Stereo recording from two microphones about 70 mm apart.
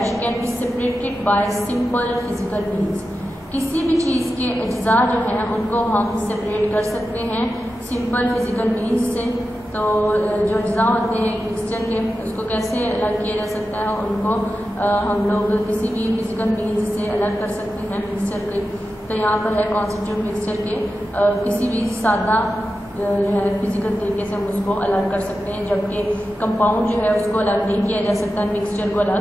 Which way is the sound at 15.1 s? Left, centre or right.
Left.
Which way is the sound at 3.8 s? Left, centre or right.
Right.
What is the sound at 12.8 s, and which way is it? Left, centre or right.
A woman's voice, left.